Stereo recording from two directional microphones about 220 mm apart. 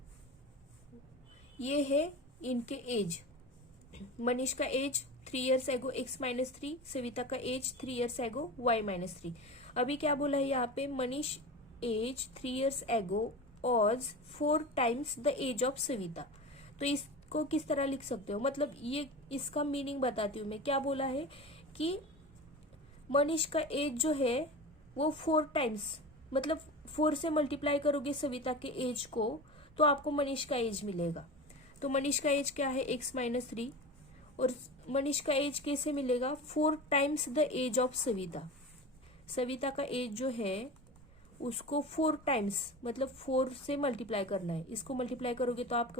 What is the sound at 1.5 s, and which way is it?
A woman's voice, 30° left (ahead or behind).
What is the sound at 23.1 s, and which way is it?
Speech, 25° left (ahead or behind).